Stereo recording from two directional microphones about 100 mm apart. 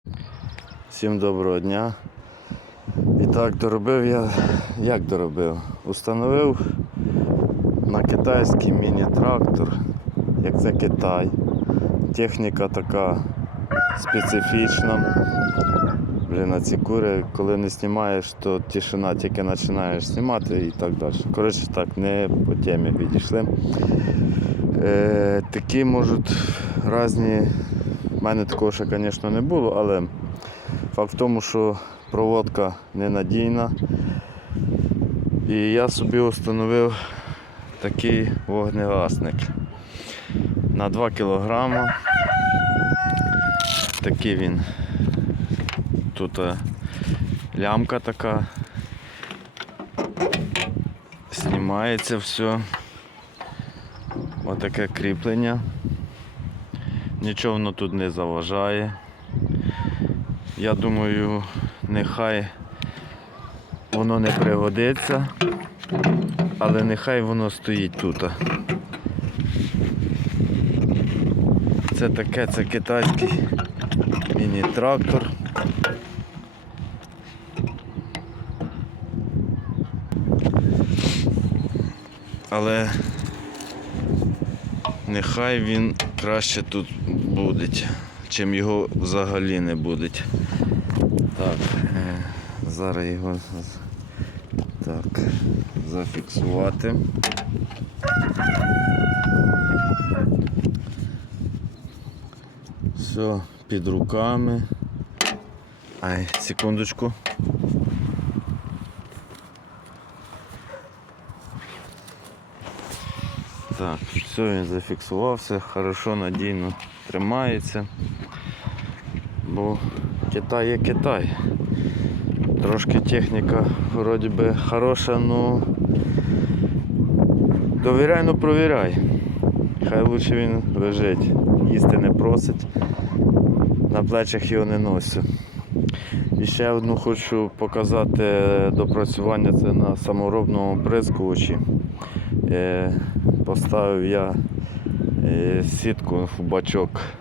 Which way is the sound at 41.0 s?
5° left (ahead or behind).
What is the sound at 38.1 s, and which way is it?
Speech, 20° left (ahead or behind).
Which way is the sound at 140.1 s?
25° right (ahead or behind).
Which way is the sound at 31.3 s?
30° right (ahead or behind).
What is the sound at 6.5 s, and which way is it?
Speech, 15° right (ahead or behind).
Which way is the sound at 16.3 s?
25° right (ahead or behind).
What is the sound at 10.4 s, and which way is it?
Speech, 30° right (ahead or behind).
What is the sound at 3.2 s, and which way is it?
Speech, 35° right (ahead or behind).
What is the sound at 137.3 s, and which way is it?
Speech, 15° right (ahead or behind).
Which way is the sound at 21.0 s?
40° right (ahead or behind).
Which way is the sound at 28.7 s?
30° right (ahead or behind).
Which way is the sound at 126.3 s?
20° right (ahead or behind).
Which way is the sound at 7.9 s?
35° right (ahead or behind).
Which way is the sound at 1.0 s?
30° right (ahead or behind).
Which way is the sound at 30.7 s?
25° right (ahead or behind).